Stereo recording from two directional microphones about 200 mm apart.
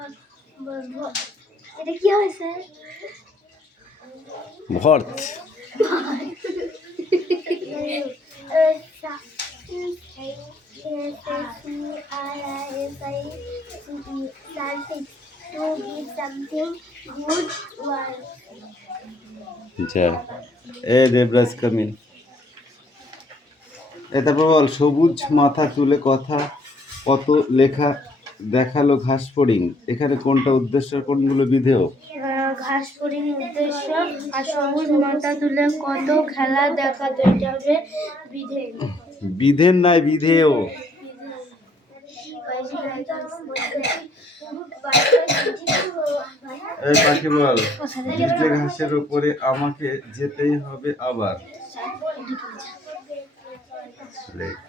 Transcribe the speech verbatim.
এটা কি হয়েছে? ভর্ত দেবরাজ কামিল। তারপর বল, সবুজ মাথা তুলে কথা কত লেখা দেখালো ঘাস ফড়িং। এখানে কোনটা উদ্দেশ্য, কোনগুলো বিধেয়? ঘাস ফড়িং উদ্দেশ্য, আর সবুজ মাথা তুলে কত খেলা দেখাতে যাবে বিধেয়। বিধের নয়, বিধেয়। এই পাখি বল, ভিজে ঘাসের উপরে আমাকে যেতেই হবে আবার।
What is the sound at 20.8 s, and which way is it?
Speech, 20° left (ahead or behind).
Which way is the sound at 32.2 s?
15° right (ahead or behind).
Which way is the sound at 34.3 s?
5° left (ahead or behind).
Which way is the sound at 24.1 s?
20° left (ahead or behind).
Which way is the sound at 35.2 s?
10° right (ahead or behind).